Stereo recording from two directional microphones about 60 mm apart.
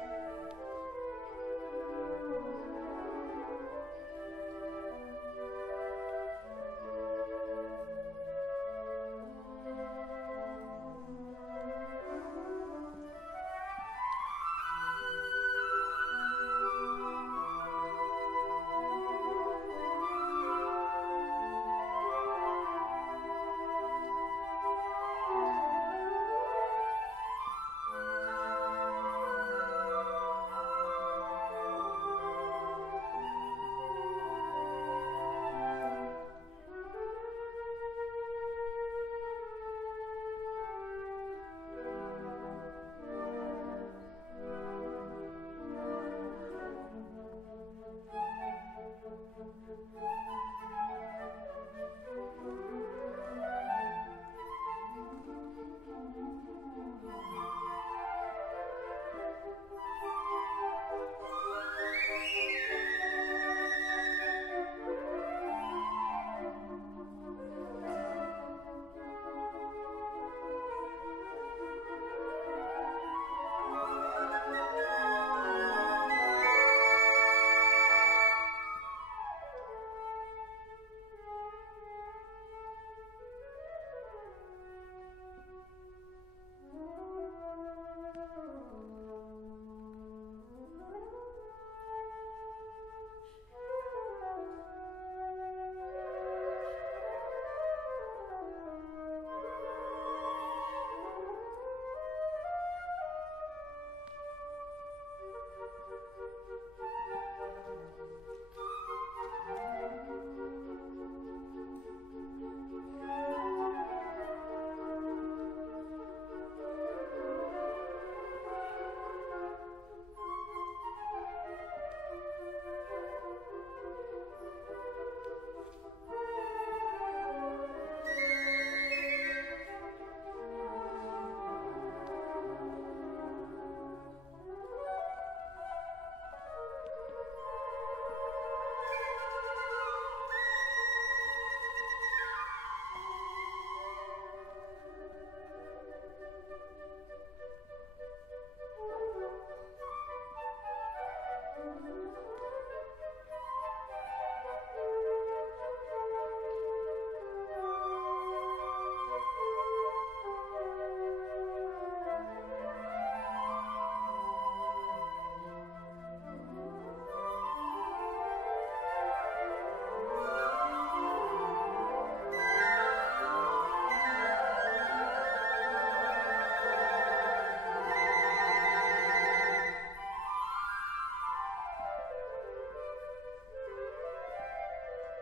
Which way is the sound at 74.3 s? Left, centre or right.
Right.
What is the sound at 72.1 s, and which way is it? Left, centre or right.
Flute, centre.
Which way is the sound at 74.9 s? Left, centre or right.
Right.